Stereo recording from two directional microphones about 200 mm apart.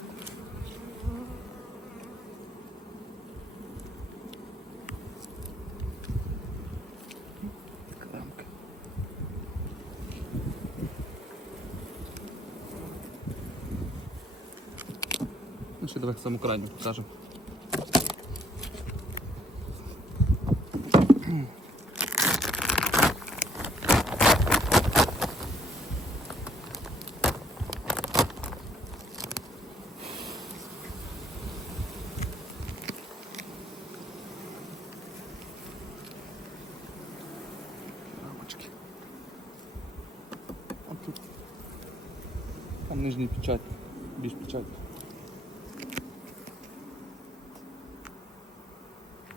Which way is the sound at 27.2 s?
Centre (ahead or behind).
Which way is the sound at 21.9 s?
5° right (ahead or behind).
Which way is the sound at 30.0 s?
Centre (ahead or behind).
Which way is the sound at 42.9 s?
30° right (ahead or behind).